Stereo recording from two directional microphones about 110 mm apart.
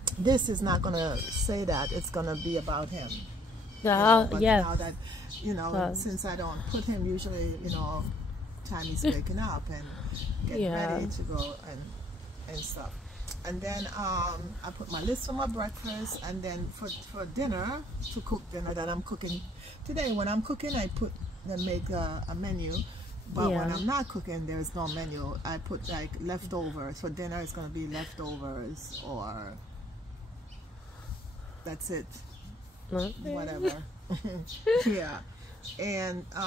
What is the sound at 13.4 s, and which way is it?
Speech, 30° right (ahead or behind).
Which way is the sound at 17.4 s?
35° right (ahead or behind).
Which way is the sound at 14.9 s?
50° right (ahead or behind).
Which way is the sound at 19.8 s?
70° right (ahead or behind).